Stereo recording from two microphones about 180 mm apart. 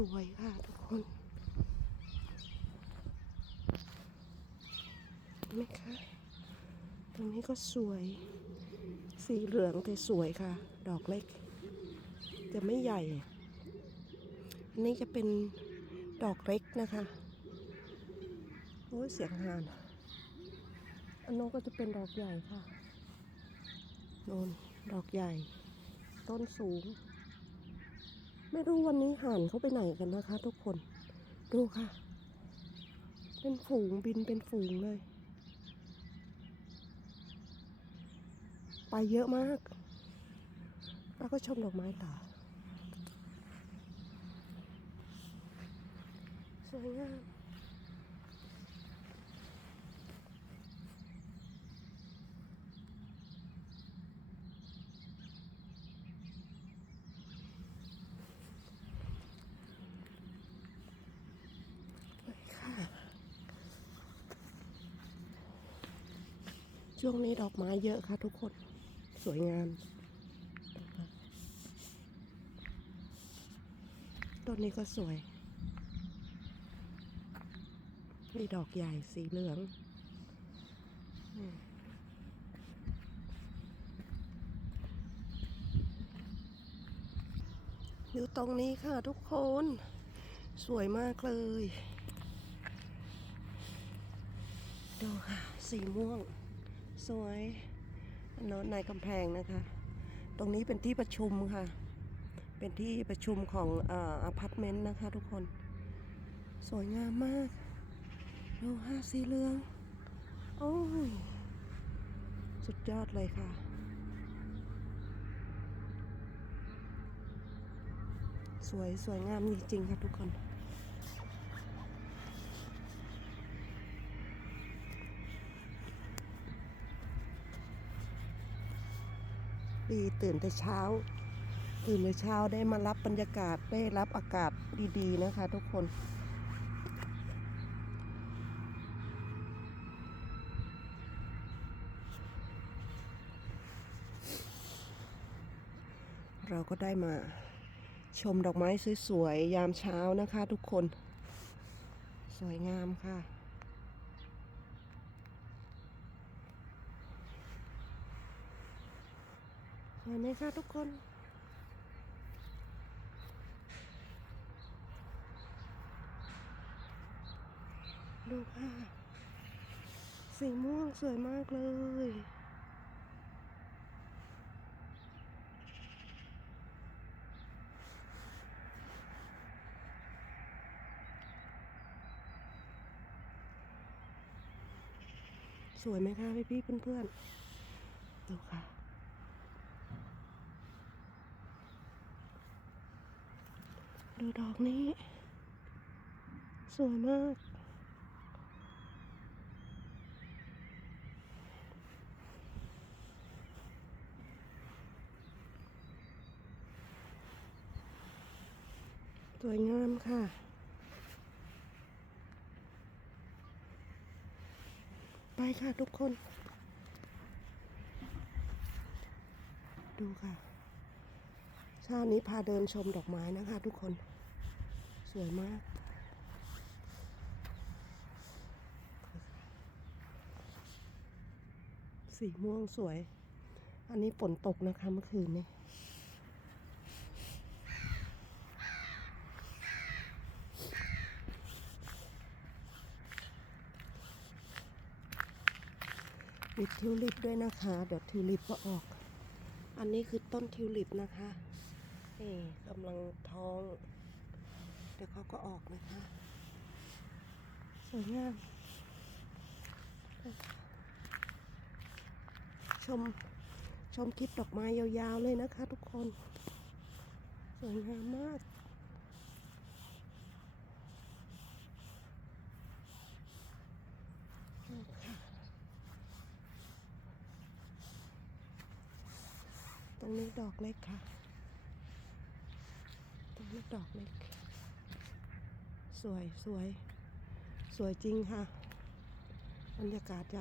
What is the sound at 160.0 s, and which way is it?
Speech, 15° left (ahead or behind).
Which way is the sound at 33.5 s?
Centre (ahead or behind).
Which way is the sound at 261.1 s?
15° left (ahead or behind).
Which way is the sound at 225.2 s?
25° left (ahead or behind).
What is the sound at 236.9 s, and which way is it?
Gasp, 50° left (ahead or behind).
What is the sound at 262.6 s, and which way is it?
Walk, 15° left (ahead or behind).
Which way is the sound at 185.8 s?
10° left (ahead or behind).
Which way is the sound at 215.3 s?
20° left (ahead or behind).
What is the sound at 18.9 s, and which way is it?
Speech, 10° left (ahead or behind).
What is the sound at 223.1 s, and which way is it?
Speech, 15° left (ahead or behind).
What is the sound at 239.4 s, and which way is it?
Crow, 45° left (ahead or behind).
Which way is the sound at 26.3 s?
20° left (ahead or behind).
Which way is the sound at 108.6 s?
10° left (ahead or behind).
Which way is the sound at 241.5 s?
35° left (ahead or behind).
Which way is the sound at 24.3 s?
Centre (ahead or behind).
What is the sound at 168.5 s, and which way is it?
Speech, 5° left (ahead or behind).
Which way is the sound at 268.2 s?
15° left (ahead or behind).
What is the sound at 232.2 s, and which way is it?
A woman's voice, 15° left (ahead or behind).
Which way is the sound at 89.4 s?
5° left (ahead or behind).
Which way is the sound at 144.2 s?
20° left (ahead or behind).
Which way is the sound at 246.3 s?
10° right (ahead or behind).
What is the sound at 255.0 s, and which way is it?
Speech, 15° left (ahead or behind).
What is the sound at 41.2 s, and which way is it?
Speech, 20° left (ahead or behind).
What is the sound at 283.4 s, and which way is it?
Frog, 5° left (ahead or behind).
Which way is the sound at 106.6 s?
15° left (ahead or behind).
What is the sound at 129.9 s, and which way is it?
Speech, 20° left (ahead or behind).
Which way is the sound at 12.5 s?
5° left (ahead or behind).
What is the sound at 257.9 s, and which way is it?
Speech, 40° left (ahead or behind).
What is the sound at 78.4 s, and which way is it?
A woman's voice, 10° left (ahead or behind).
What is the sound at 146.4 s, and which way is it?
Speech, 15° left (ahead or behind).